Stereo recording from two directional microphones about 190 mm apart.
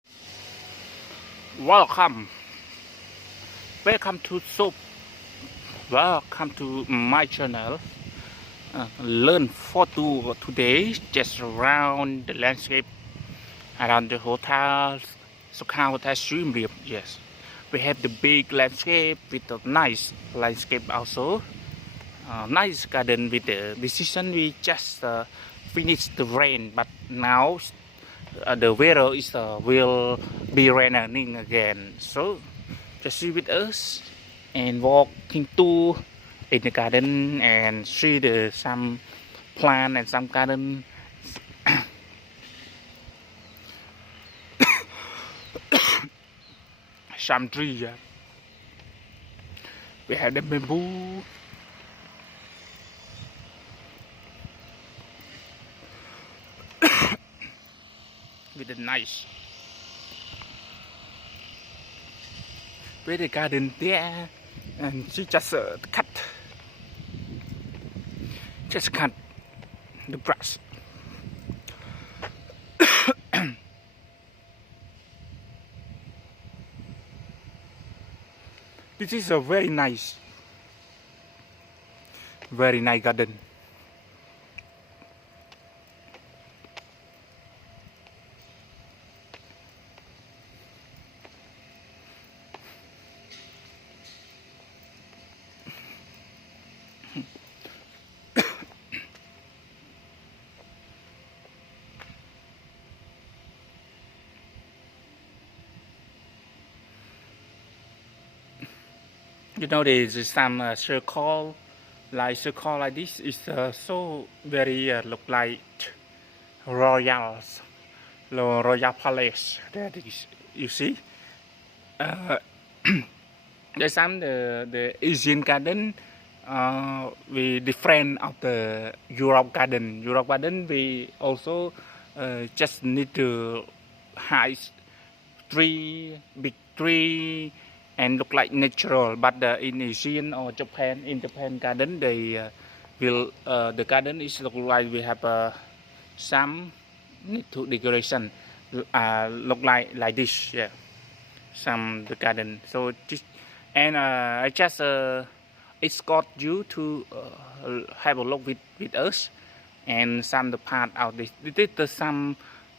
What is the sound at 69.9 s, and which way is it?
Speech, 15° left (ahead or behind).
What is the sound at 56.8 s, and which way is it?
Cough, 10° left (ahead or behind).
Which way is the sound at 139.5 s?
10° left (ahead or behind).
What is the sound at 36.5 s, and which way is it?
Speech, 10° left (ahead or behind).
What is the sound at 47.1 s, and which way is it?
Speech, 5° left (ahead or behind).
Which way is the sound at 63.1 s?
10° left (ahead or behind).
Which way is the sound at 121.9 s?
10° left (ahead or behind).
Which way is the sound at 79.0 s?
10° left (ahead or behind).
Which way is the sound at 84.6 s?
15° left (ahead or behind).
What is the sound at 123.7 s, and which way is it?
A man's voice, 10° left (ahead or behind).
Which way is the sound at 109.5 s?
10° left (ahead or behind).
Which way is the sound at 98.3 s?
15° left (ahead or behind).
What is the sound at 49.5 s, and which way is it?
Speech, 10° left (ahead or behind).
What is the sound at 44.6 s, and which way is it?
Cough, 10° left (ahead or behind).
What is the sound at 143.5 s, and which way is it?
Speech, 25° left (ahead or behind).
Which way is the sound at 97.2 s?
15° left (ahead or behind).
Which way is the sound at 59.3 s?
35° right (ahead or behind).